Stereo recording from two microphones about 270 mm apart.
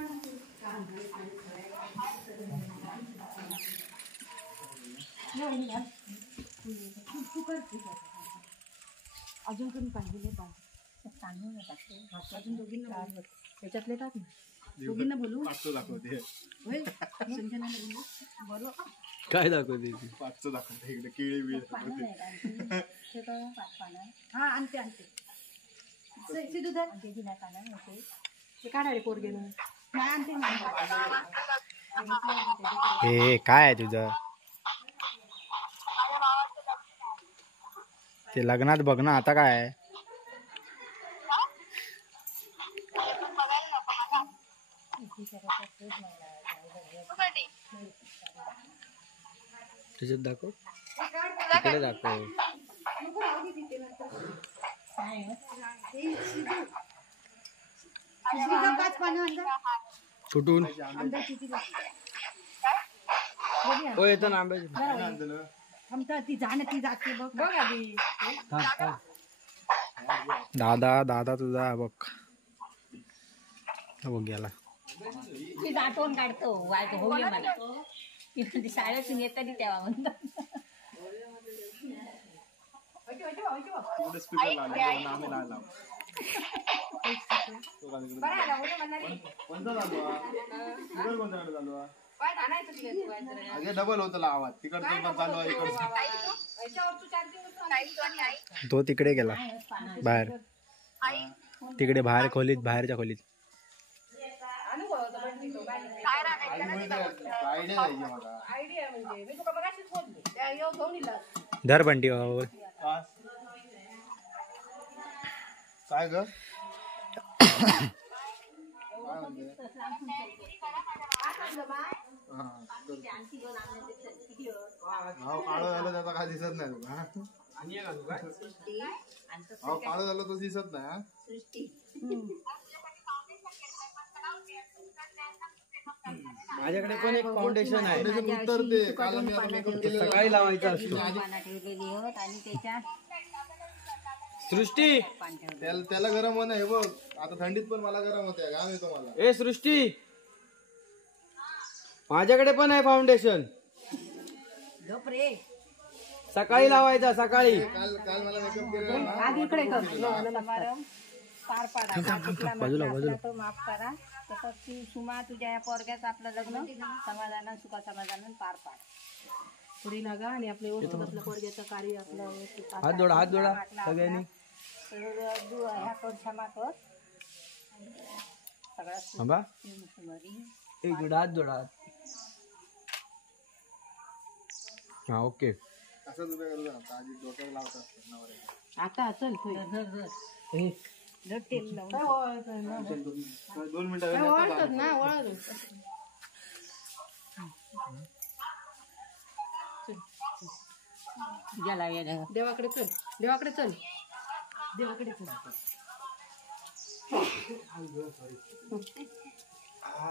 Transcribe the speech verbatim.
अजून कमी पाहिजे तांदूळ अजून दोघींना त्याच्यातले टाक ना दोघींना बोलू पाचचं दाखवते बोलू काय दाखवते पाचचं दाखवते इकडे केळी बी हा आणते आणते काढायला पोर गेलो आणते हे काय आहे तुझं ते लग्नात बघ ना आता काय आहे त्याच्यात दाखव तिकडे दाखव कुठून हो येतो ना आंब्याची ती जाणे ती जाते बघ बघ आधी दादा दादा तुझा बघ बघ गेला ती दाटवून काढतो वाईट होईल मला ती म्हणजे शाळेतून येताना तेव्हा म्हणतात डबल होत आवाज तिकडचं चालू तो तिकडे गेला बाहेर तिकडे बाहेर खोलीत बाहेरच्या खोलीत धर बंटी काय ग काळं झालं त्याचा काय दिसत नाही तुला काळं झालं तो दिसत नाही माझ्याकडे पण एक फाउंडेशन आहे उत्तर दे काल मी मेकअप केलेला सकाळी लावायचा असतो आणि त्याच्यात सृष्टी त्याला गरम होणं हे बघ आता थंडीत पण मला गरम होते घाम येतो मला ए सृष्टी माझ्याकडे पण आहे फाउंडेशन सकाळी लावायचा सकाळी काल काल मला मेकअप केलेला आधी इकडे कर पार पाडा बाजूला बाजूला तो माफ करा तसं तू सुमा तुझ्या या पोरग्याचं आपलं लग्न समाधान सुखा समाधान पार पाड पुढे लागा आणि आपल्या आपलं पोरग्याचं कार्य आपलं हात जोडा हात जोडा सगळ्यांनी ह्या कर क्षमा कर सगळ्या एक जोडा हात जोडा हा ओके आता चल दोन मिनिटं देवाकडे चल देवाकडे चल देवाकडे चल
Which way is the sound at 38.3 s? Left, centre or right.
Centre.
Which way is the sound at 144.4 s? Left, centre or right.
Left.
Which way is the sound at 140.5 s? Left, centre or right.
Centre.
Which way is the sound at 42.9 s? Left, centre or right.
Left.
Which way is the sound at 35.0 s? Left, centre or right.
Left.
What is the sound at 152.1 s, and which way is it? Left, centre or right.
Speech, centre.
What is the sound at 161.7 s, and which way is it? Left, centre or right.
Speech, centre.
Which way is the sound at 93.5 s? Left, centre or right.
Centre.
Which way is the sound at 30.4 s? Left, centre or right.
Centre.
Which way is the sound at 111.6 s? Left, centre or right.
Centre.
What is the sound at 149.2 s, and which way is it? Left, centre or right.
Speech, centre.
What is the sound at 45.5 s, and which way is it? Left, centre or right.
Dog, centre.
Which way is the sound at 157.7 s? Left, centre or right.
Right.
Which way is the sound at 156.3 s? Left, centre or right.
Centre.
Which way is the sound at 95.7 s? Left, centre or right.
Centre.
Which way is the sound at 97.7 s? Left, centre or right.
Centre.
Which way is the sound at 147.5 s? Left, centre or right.
Right.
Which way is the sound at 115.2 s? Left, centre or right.
Centre.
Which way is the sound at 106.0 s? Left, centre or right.
Centre.